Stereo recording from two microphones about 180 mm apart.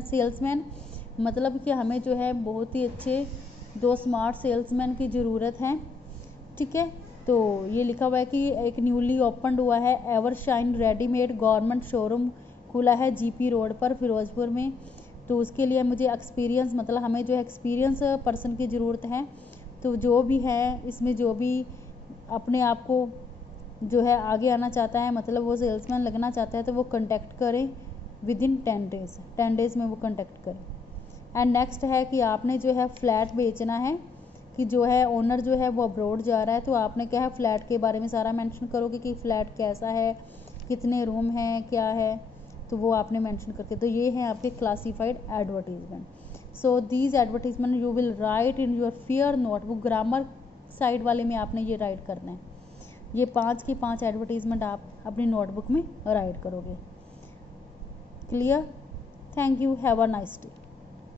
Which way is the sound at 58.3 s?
15° left (ahead or behind).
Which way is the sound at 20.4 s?
15° left (ahead or behind).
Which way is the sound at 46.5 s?
15° left (ahead or behind).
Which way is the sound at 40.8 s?
15° left (ahead or behind).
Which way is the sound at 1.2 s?
5° left (ahead or behind).